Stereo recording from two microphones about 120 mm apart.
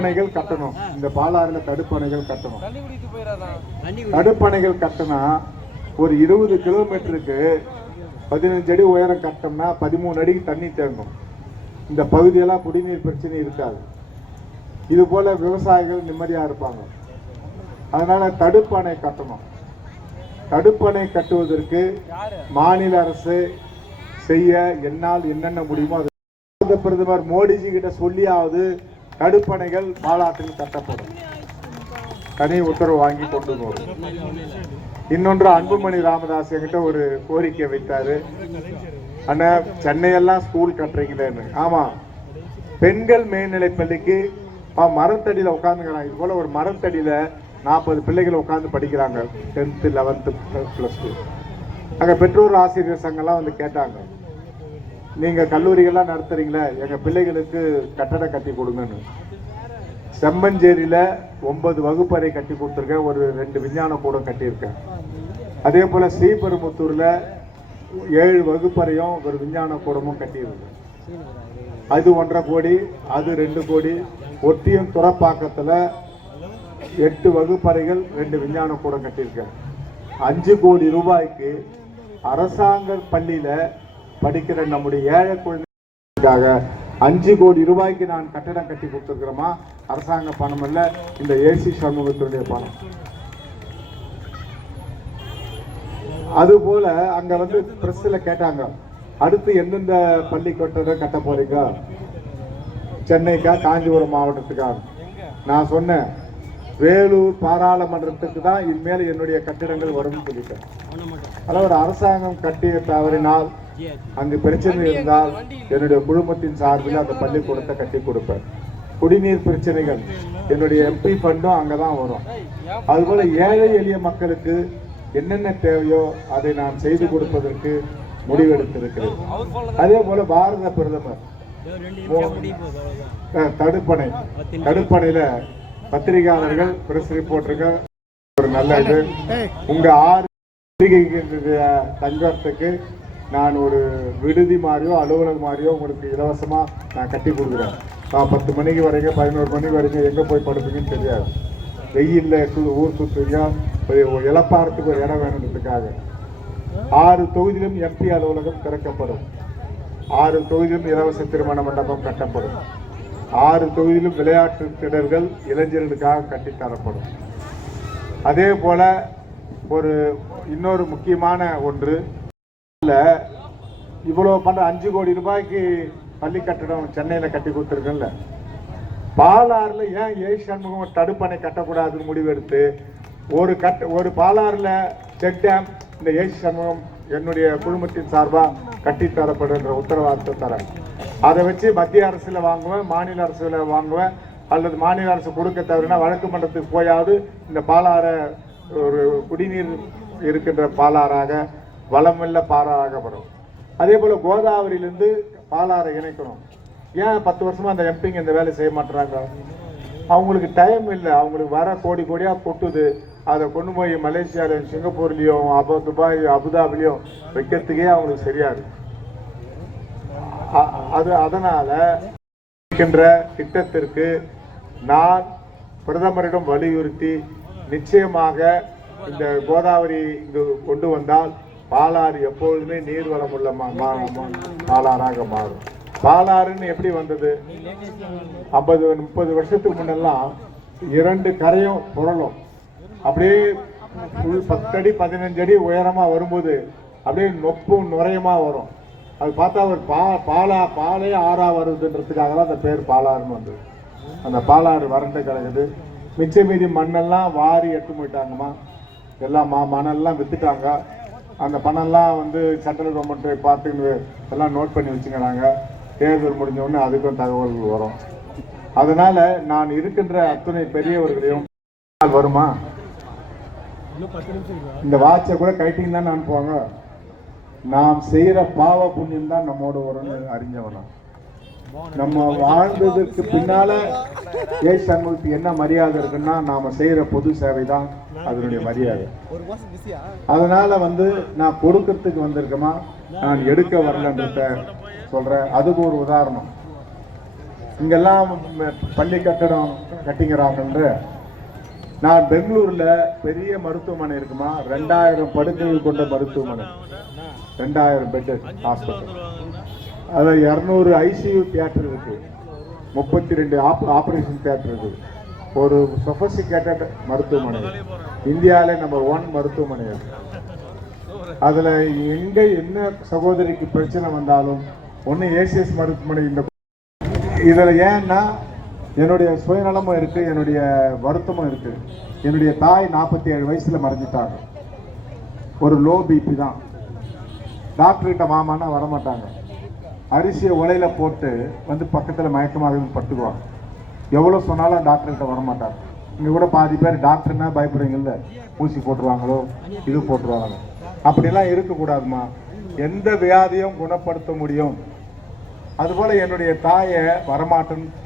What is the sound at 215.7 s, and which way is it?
A man's voice, 30° right (ahead or behind).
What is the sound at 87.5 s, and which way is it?
A man's voice, 30° right (ahead or behind).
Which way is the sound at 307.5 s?
40° right (ahead or behind).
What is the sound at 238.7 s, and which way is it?
A man's voice, 15° right (ahead or behind).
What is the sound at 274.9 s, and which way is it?
Speech, 40° right (ahead or behind).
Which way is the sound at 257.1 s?
20° right (ahead or behind).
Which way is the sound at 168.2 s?
10° right (ahead or behind).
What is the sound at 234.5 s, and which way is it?
Speech, 5° right (ahead or behind).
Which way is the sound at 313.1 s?
35° right (ahead or behind).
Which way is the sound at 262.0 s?
25° right (ahead or behind).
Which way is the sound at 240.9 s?
50° right (ahead or behind).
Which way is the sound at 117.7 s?
35° right (ahead or behind).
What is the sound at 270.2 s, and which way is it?
Speech, 30° right (ahead or behind).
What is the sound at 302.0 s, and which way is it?
A man's voice, 40° right (ahead or behind).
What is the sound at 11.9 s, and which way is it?
A man's voice, 35° right (ahead or behind).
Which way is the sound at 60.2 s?
25° right (ahead or behind).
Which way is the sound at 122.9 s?
20° right (ahead or behind).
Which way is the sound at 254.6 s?
35° right (ahead or behind).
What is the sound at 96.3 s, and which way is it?
A man's voice, 25° right (ahead or behind).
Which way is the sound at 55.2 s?
25° right (ahead or behind).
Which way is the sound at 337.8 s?
20° left (ahead or behind).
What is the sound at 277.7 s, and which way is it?
Speech, 40° right (ahead or behind).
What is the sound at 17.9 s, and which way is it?
A man's voice, 35° right (ahead or behind).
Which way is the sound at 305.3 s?
10° right (ahead or behind).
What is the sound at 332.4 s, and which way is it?
A man's voice, 40° left (ahead or behind).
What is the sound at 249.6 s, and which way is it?
A man's voice, 15° right (ahead or behind).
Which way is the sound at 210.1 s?
15° right (ahead or behind).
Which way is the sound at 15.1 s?
35° right (ahead or behind).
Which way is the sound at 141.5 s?
25° right (ahead or behind).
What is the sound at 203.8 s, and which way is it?
A man's voice, 30° right (ahead or behind).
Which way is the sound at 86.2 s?
45° right (ahead or behind).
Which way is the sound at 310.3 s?
40° right (ahead or behind).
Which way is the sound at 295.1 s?
30° right (ahead or behind).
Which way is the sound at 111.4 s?
30° right (ahead or behind).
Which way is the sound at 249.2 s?
5° right (ahead or behind).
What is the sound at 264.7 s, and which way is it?
A man's voice, 20° right (ahead or behind).